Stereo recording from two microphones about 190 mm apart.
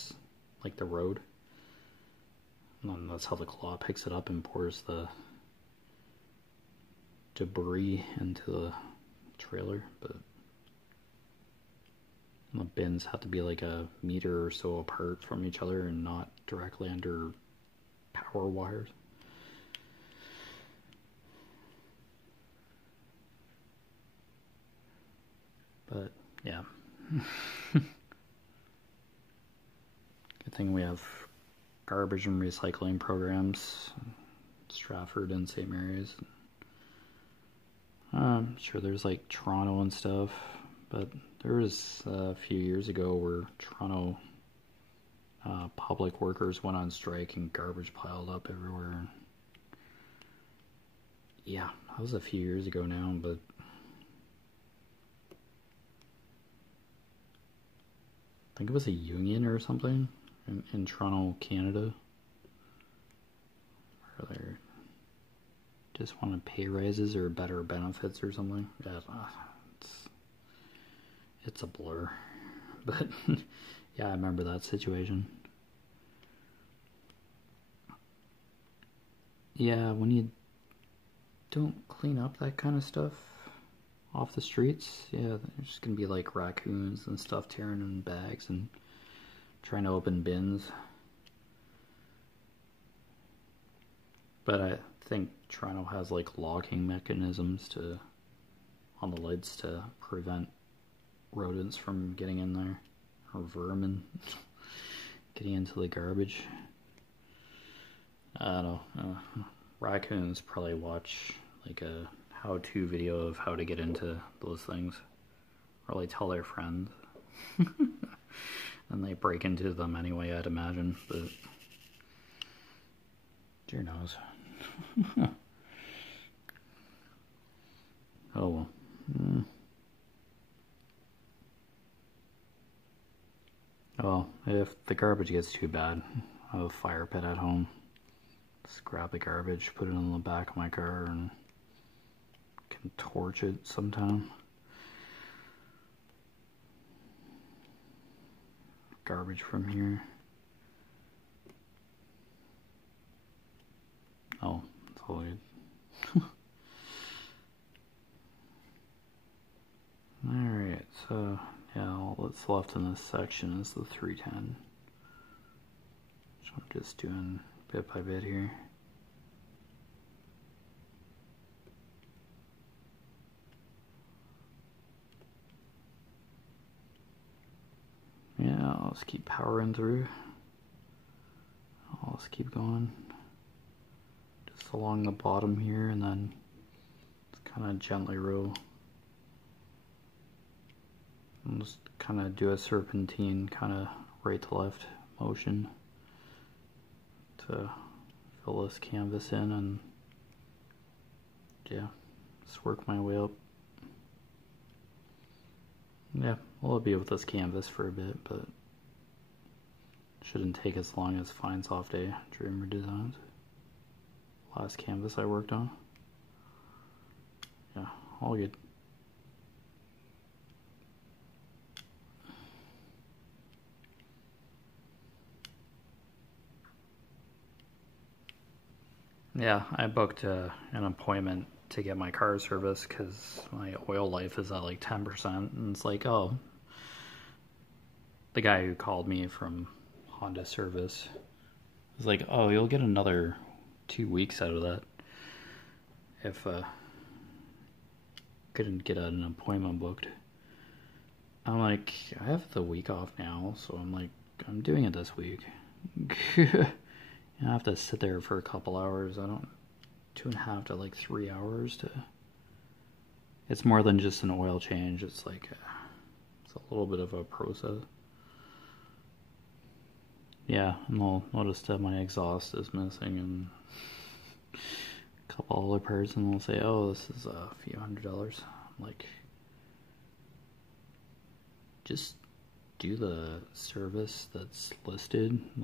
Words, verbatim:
like the road. And that's how the claw picks it up and pours the debris into the trailer. But the bins have to be like a meter or so apart from each other and not directly under power wires. But yeah. Good thing we have garbage and recycling programs in Stratford and Saint Mary's. I'm sure there's like Toronto and stuff, but there was a few years ago where Toronto uh, public workers went on strike and garbage piled up everywhere. Yeah, that was a few years ago now, but I think it was a union or something in, in Toronto, Canada, where they just wanted pay raises or better benefits or something. Yeah, it's, it's a blur. But yeah, I remember that situation. Yeah, when you don't clean up that kind of stuff off the streets, yeah, there's just gonna be like raccoons and stuff tearing in bags and trying to open bins. But I think Toronto has like locking mechanisms to on the lids to prevent rodents from getting in there, or vermin getting into the garbage. I don't know. Uh, raccoons probably watch like a how-to video of how to get into those things, or like tell their friends. And they break into them anyway, I'd imagine, but dear knows. Oh well. Mm. Well, if the garbage gets too bad, I have a fire pit at home. Just grab the garbage, put it in the back of my car, and can torch it sometime. Garbage from here. Oh, it's all good. Alright, so yeah, all that's left in this section is the three ten. So I'm just doing bit by bit here. Yeah, let's keep powering through. Let's keep going. Just along the bottom here, and then just kind of gently roll. And just kind of do a serpentine, kind of right to left motion to fill this canvas in, and yeah, just work my way up. Yeah, well, I'll be with this canvas for a bit, but shouldn't take as long as Fine Soft A Dreamer Designs. Last canvas I worked on. Yeah, all good. Yeah, I booked uh, an appointment to get my car serviced because my oil life is at like ten percent, and it's like, oh, the guy who called me from Honda Service was like, oh, you'll get another two weeks out of that if uh couldn't get an appointment booked. I'm like, I have the week off now, so I'm like, I'm doing it this week. I have to sit there for a couple hours. I don't, two and a half to like three hours to, it's more than just an oil change. It's like, a, it's a little bit of a process. Yeah, and I'll notice that my exhaust is missing and a couple other parts, and they'll say, oh, this is a few hundred dollars. I'm like, just do the service that's listed.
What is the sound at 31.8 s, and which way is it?
Speech, 15° left (ahead or behind).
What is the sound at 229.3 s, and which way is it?
Speech, centre (ahead or behind).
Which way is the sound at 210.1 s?
30° left (ahead or behind).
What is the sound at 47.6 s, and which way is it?
Speech, 25° left (ahead or behind).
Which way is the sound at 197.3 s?
25° left (ahead or behind).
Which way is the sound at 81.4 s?
20° left (ahead or behind).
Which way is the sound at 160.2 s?
25° left (ahead or behind).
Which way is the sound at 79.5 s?
30° left (ahead or behind).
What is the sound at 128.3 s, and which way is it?
Speech, 25° left (ahead or behind).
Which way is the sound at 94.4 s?
20° left (ahead or behind).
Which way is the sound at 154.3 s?
25° left (ahead or behind).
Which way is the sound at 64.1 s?
20° left (ahead or behind).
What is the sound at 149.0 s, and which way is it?
Speech, 25° left (ahead or behind).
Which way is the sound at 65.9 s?
30° left (ahead or behind).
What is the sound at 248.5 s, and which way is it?
Speech, 25° left (ahead or behind).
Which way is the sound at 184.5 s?
25° left (ahead or behind).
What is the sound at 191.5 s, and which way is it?
Speech, 30° left (ahead or behind).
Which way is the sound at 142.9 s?
25° left (ahead or behind).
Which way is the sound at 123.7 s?
20° left (ahead or behind).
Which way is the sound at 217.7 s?
25° left (ahead or behind).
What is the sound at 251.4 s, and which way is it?
Speech, 30° left (ahead or behind).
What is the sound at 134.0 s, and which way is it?
Speech, 25° left (ahead or behind).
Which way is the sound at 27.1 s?
5° left (ahead or behind).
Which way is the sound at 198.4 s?
30° left (ahead or behind).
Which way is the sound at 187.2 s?
25° left (ahead or behind).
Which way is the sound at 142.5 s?
25° left (ahead or behind).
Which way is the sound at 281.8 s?
25° left (ahead or behind).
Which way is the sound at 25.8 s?
15° left (ahead or behind).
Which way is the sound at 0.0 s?
25° left (ahead or behind).